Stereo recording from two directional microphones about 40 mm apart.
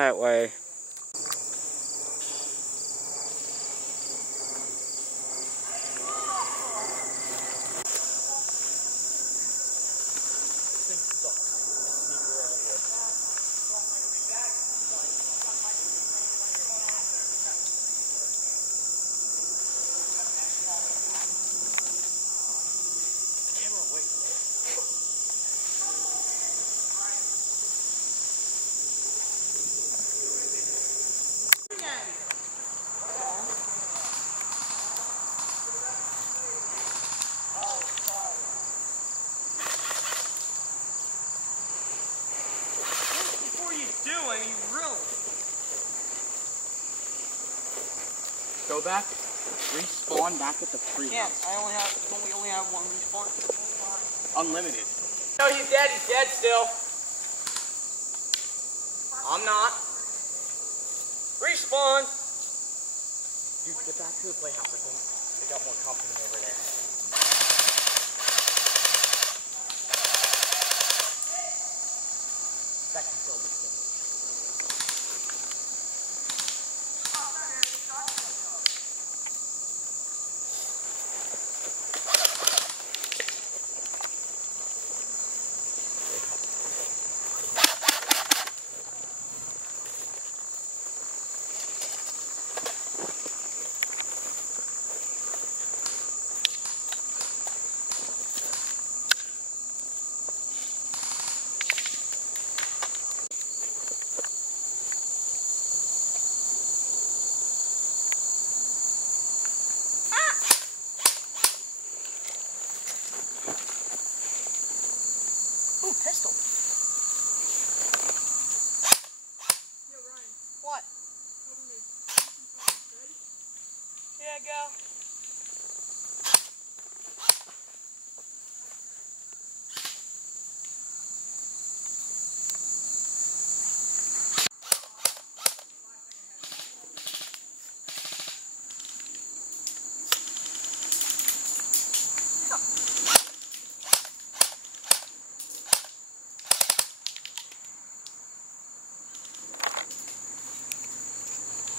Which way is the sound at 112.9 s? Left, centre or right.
Centre.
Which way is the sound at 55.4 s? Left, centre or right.
Right.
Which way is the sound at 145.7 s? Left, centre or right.
Centre.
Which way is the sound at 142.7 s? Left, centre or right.
Right.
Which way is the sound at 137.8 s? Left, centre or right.
Left.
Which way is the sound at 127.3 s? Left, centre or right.
Right.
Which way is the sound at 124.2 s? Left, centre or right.
Centre.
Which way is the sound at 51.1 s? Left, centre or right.
Left.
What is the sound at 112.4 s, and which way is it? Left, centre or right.
Insect, centre.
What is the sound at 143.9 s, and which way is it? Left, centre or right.
Cap gun, centre.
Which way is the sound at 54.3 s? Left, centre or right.
Centre.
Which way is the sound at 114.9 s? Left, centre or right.
Centre.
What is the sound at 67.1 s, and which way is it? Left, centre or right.
Machine gun, left.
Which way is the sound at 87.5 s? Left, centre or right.
Centre.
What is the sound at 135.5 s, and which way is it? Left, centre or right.
Whip, centre.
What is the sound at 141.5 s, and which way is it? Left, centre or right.
Cricket, left.